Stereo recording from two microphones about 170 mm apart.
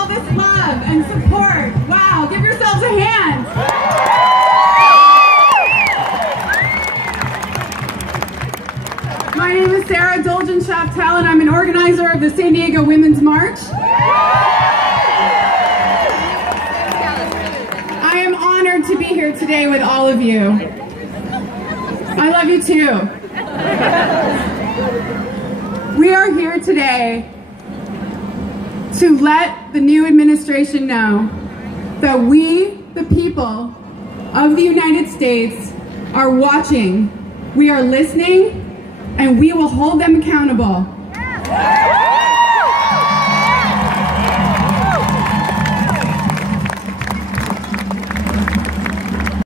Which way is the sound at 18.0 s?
45° right (ahead or behind).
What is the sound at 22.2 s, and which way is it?
Speech, 40° right (ahead or behind).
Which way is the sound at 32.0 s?
15° left (ahead or behind).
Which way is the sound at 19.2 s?
45° right (ahead or behind).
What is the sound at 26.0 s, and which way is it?
A woman's voice, 15° right (ahead or behind).